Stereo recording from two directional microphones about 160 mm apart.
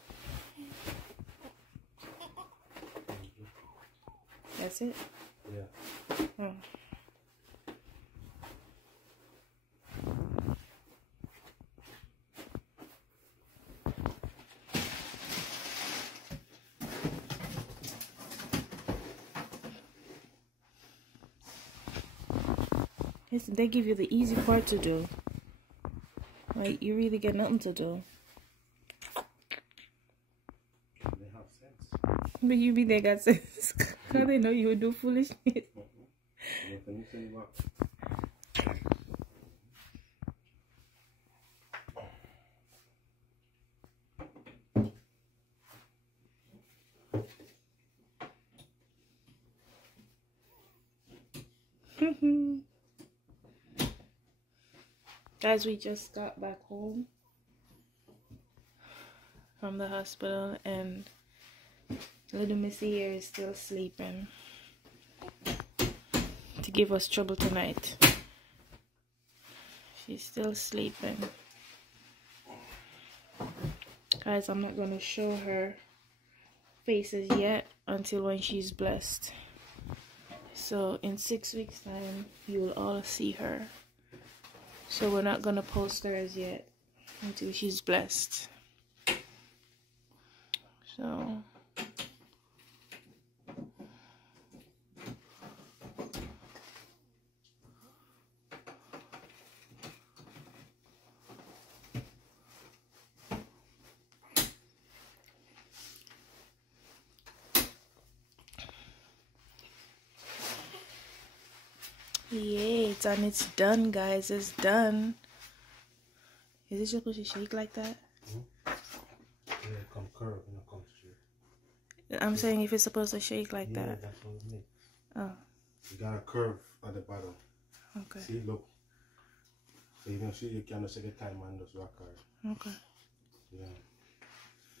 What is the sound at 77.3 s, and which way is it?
Speech, 55° right (ahead or behind).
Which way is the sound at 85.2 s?
30° right (ahead or behind).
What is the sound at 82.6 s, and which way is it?
Speech, 40° right (ahead or behind).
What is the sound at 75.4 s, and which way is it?
Speech, 45° right (ahead or behind).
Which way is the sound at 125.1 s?
15° right (ahead or behind).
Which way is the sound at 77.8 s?
40° right (ahead or behind).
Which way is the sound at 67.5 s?
45° right (ahead or behind).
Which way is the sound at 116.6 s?
30° right (ahead or behind).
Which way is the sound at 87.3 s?
50° right (ahead or behind).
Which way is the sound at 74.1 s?
40° right (ahead or behind).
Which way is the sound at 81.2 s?
55° right (ahead or behind).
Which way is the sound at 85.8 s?
50° right (ahead or behind).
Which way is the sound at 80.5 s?
40° right (ahead or behind).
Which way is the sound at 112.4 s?
30° right (ahead or behind).